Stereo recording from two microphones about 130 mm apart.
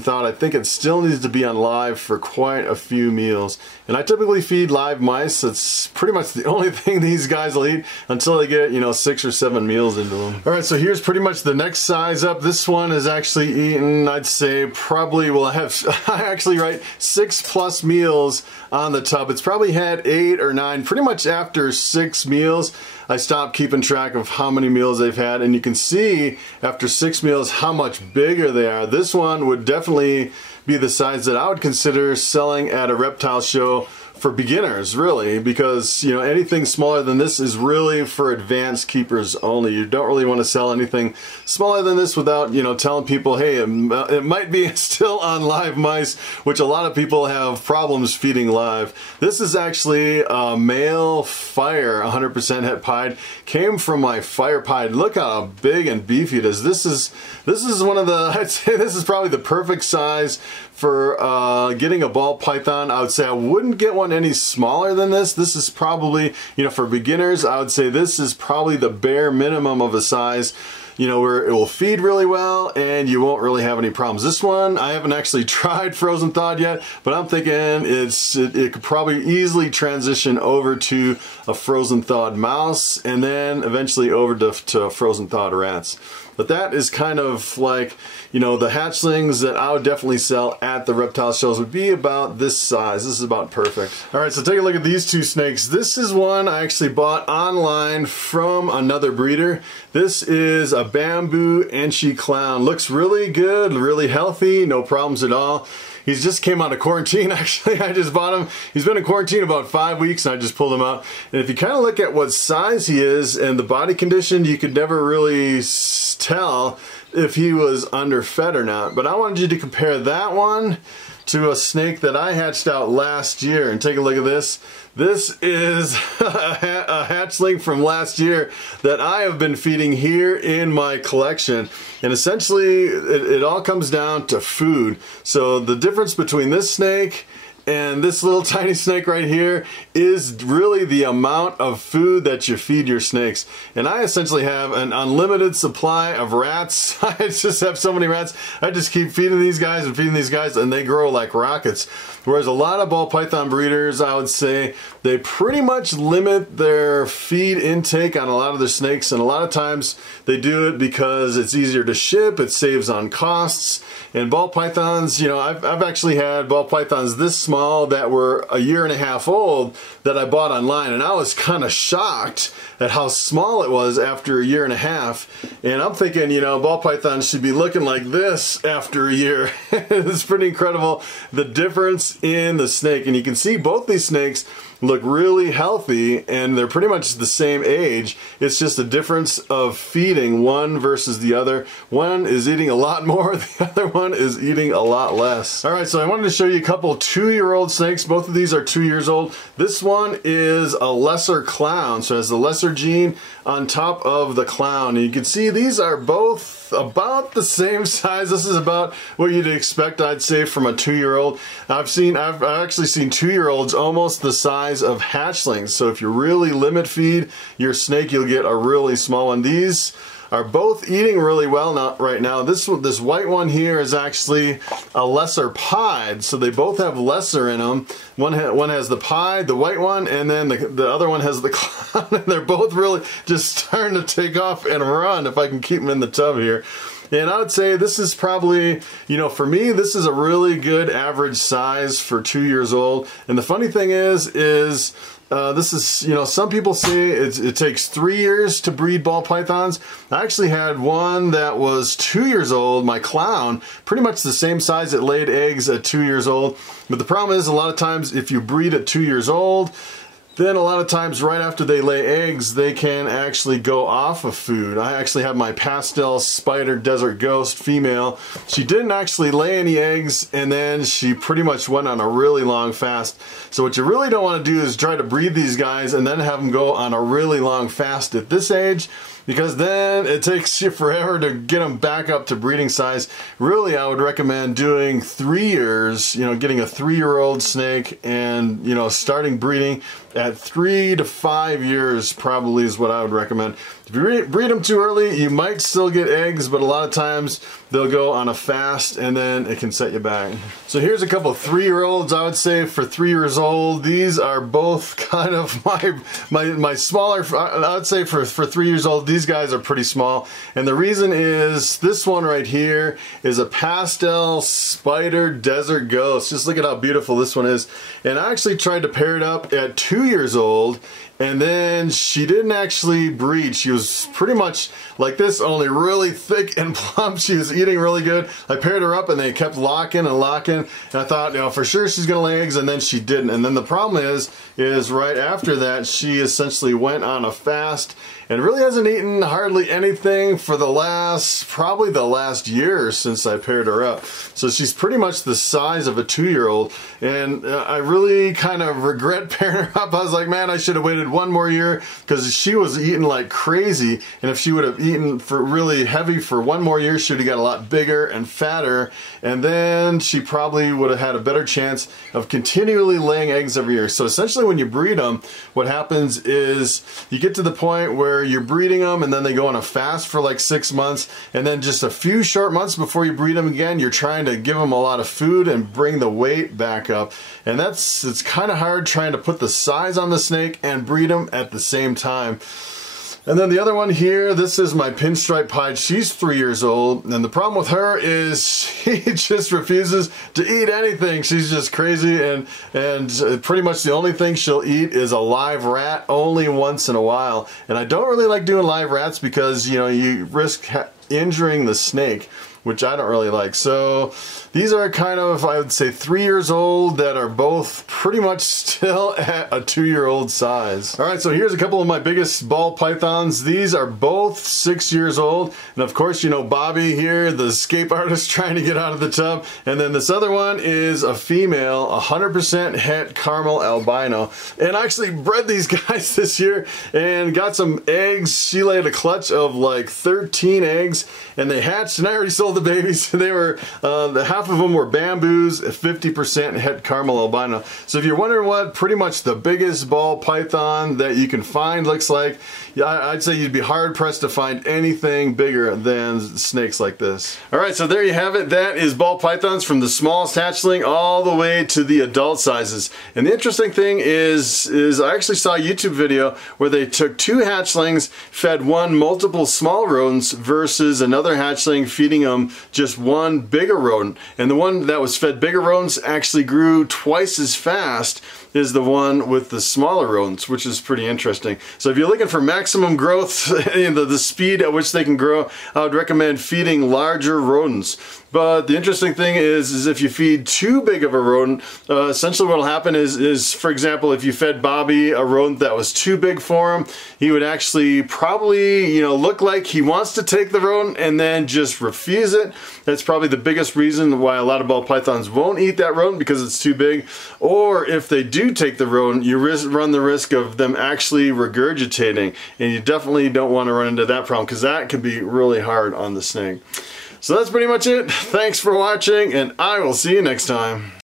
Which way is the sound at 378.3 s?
45° right (ahead or behind).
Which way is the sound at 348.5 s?
30° right (ahead or behind).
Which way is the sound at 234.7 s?
40° right (ahead or behind).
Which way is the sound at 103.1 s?
30° right (ahead or behind).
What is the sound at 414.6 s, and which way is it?
Speech, 25° right (ahead or behind).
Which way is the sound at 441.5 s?
30° right (ahead or behind).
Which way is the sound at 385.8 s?
60° right (ahead or behind).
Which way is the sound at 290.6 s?
40° right (ahead or behind).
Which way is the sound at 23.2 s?
30° right (ahead or behind).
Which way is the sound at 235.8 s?
30° right (ahead or behind).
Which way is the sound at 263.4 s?
30° right (ahead or behind).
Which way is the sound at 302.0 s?
30° right (ahead or behind).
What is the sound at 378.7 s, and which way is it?
Speech, 60° right (ahead or behind).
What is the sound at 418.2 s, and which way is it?
Speech, 30° right (ahead or behind).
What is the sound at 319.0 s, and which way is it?
Speech, 30° right (ahead or behind).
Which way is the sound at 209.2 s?
35° right (ahead or behind).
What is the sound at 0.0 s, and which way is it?
Speech, 30° right (ahead or behind).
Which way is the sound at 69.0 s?
40° right (ahead or behind).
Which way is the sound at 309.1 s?
25° right (ahead or behind).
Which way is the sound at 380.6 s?
30° right (ahead or behind).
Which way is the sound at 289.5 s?
60° right (ahead or behind).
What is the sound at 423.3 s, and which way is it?
Speech, 30° right (ahead or behind).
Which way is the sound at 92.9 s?
30° right (ahead or behind).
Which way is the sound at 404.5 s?
25° right (ahead or behind).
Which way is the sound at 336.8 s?
40° right (ahead or behind).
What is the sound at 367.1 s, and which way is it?
Speech, 30° right (ahead or behind).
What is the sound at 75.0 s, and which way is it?
Speech, 30° right (ahead or behind).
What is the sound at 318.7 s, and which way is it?
Speech, 50° right (ahead or behind).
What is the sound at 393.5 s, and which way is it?
Speech, 50° right (ahead or behind).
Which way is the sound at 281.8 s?
25° right (ahead or behind).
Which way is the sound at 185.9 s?
30° right (ahead or behind).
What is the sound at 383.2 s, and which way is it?
Speech, 30° right (ahead or behind).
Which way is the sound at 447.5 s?
Centre (ahead or behind).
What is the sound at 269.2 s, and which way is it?
Speech, 30° right (ahead or behind).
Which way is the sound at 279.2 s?
30° right (ahead or behind).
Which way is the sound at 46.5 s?
30° right (ahead or behind).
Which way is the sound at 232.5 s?
30° right (ahead or behind).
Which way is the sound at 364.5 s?
55° right (ahead or behind).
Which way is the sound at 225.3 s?
30° right (ahead or behind).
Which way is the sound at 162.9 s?
30° right (ahead or behind).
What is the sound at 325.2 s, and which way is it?
Speech, 30° right (ahead or behind).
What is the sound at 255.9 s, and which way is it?
Speech, 30° right (ahead or behind).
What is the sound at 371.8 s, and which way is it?
Speech, 25° right (ahead or behind).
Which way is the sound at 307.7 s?
60° right (ahead or behind).